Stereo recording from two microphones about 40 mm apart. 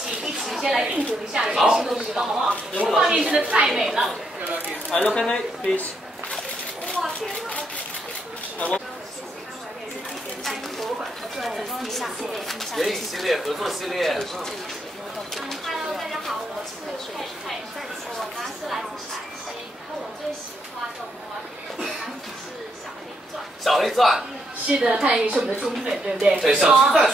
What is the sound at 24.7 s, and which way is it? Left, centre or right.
A woman's voice, right.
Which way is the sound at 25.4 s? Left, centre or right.
Centre.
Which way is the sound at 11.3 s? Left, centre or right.
Centre.